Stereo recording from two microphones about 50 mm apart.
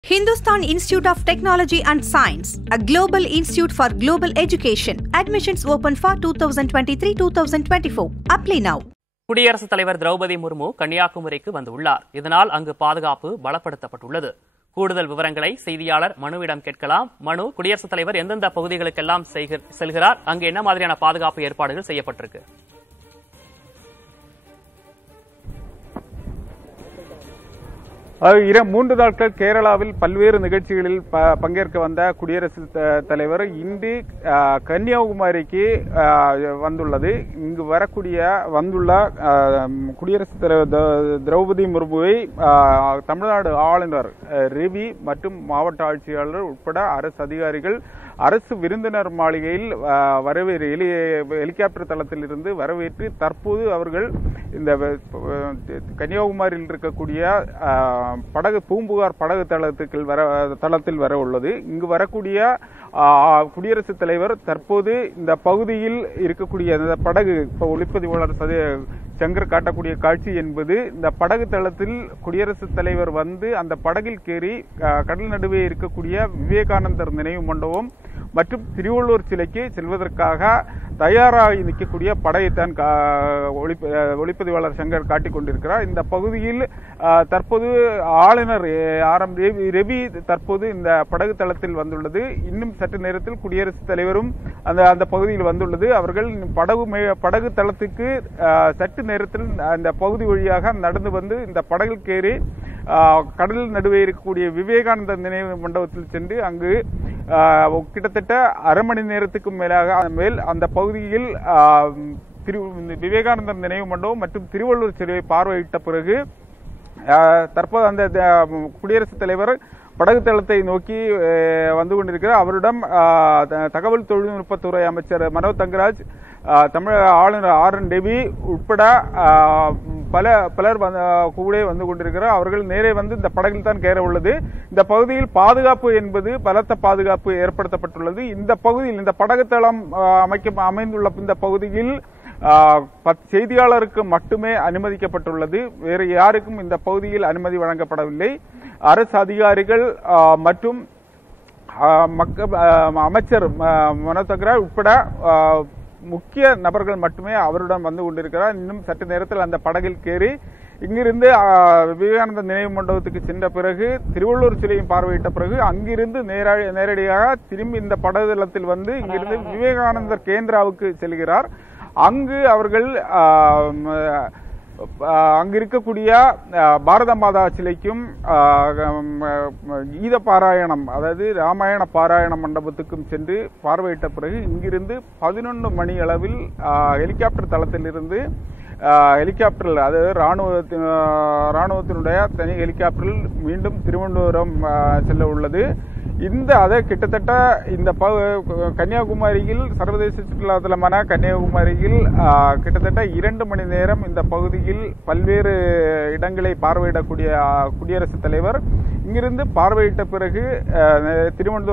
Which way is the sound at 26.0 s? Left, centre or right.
Right.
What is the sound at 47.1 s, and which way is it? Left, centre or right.
A man's voice, right.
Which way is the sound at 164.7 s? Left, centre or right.
Right.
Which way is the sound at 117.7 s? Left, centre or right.
Right.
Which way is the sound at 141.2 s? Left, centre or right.
Right.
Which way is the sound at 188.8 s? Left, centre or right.
Right.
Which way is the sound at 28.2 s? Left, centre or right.
Right.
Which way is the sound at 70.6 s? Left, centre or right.
Right.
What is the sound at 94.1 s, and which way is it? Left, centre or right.
A man's voice, right.